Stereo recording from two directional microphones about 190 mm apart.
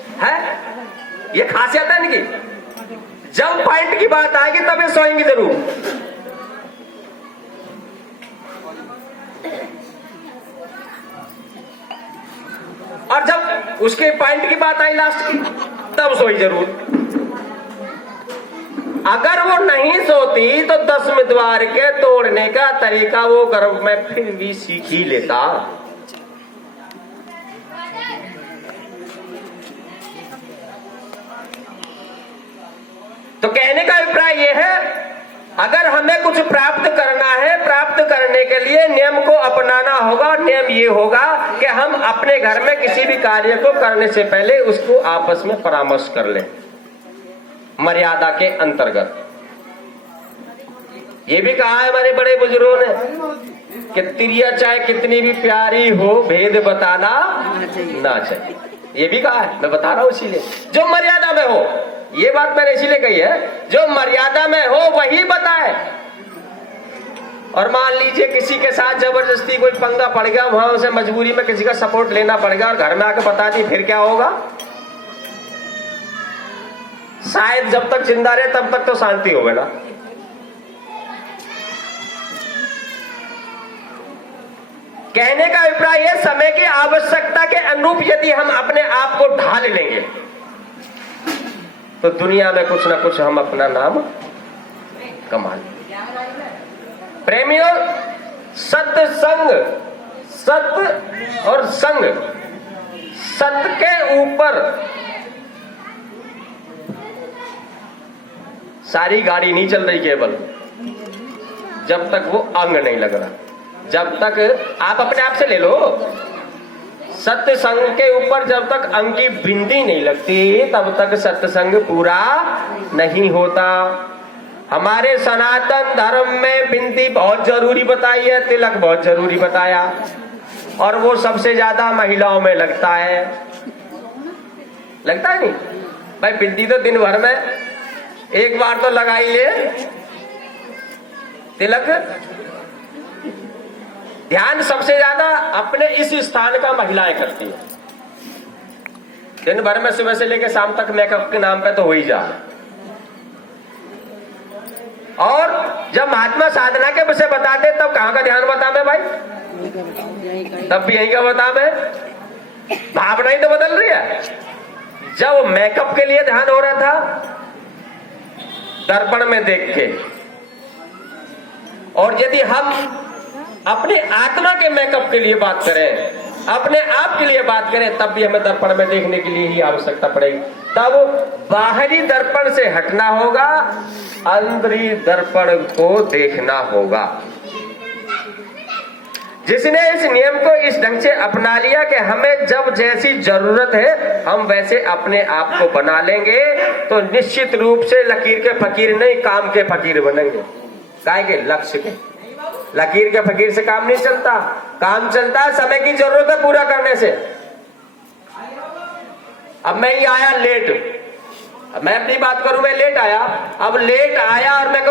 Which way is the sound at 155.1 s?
15° left (ahead or behind).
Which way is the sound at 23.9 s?
20° left (ahead or behind).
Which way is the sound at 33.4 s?
10° left (ahead or behind).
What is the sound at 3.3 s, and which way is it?
A man's voice, 20° left (ahead or behind).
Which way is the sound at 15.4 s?
60° left (ahead or behind).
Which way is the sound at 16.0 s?
20° left (ahead or behind).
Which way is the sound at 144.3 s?
20° left (ahead or behind).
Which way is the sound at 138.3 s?
20° left (ahead or behind).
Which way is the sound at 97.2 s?
20° left (ahead or behind).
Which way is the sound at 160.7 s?
20° left (ahead or behind).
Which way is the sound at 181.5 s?
15° left (ahead or behind).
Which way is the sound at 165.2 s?
20° left (ahead or behind).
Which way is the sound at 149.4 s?
20° left (ahead or behind).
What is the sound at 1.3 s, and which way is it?
A man's voice, 15° left (ahead or behind).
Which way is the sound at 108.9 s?
20° left (ahead or behind).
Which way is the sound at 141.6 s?
20° left (ahead or behind).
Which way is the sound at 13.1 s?
20° left (ahead or behind).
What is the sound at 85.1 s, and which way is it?
A woman's voice, 20° left (ahead or behind).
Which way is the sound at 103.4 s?
20° left (ahead or behind).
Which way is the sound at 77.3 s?
20° left (ahead or behind).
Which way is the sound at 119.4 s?
20° left (ahead or behind).